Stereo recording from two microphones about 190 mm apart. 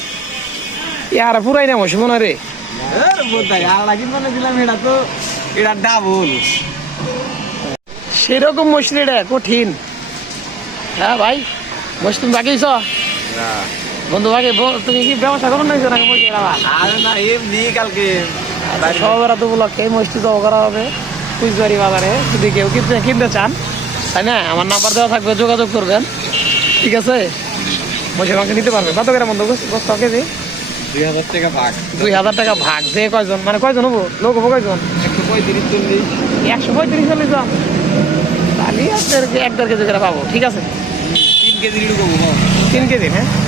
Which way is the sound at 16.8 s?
30° left (ahead or behind).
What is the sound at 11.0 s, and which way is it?
Speech, centre (ahead or behind).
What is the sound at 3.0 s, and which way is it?
Speech, 85° left.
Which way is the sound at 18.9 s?
15° right (ahead or behind).